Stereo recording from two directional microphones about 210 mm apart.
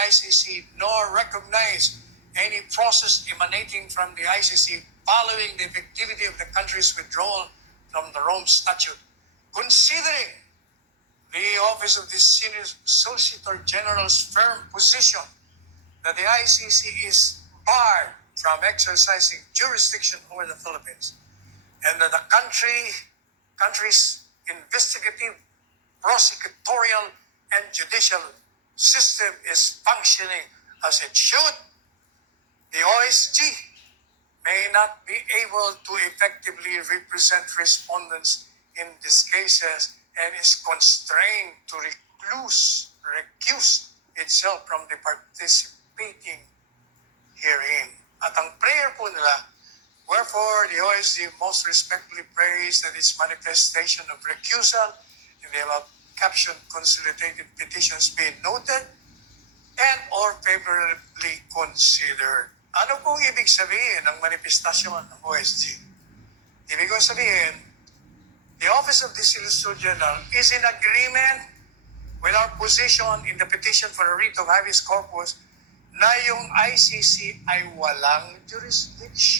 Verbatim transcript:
I C C nor recognize any process emanating from the I C C following the effectivity of the country's withdrawal from the Rome Statute. Considering the Office of the Senior Solicitor General's firm position that the I C C is barred from exercising jurisdiction over the Philippines, and that the country, country's investigative, prosecutorial, and judicial system is functioning as it should, the O S G may not be able to effectively represent respondents in these cases and is constrained to recluse, recuse itself from the participating herein. At ang prayer po nila, wherefore the O S G most respectfully prays that its manifestation of recusal in the above captioned consolidated petitions be noted and or favorably considered. Ano pong ibig sabihin ng manifestasyon ng O S G? Ibig sabihin, the Office of the Solicitor General is in agreement with our position in the petition for a writ of habeas corpus na yung I C C ay walang jurisdiction.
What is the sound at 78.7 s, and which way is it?
Speech, 90° right.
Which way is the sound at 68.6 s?
35° right (ahead or behind).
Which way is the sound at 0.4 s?
35° right (ahead or behind).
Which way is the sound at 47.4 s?
35° right (ahead or behind).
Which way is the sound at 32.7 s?
35° right (ahead or behind).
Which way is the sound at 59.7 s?
35° right (ahead or behind).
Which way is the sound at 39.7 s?
35° right (ahead or behind).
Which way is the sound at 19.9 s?
35° right (ahead or behind).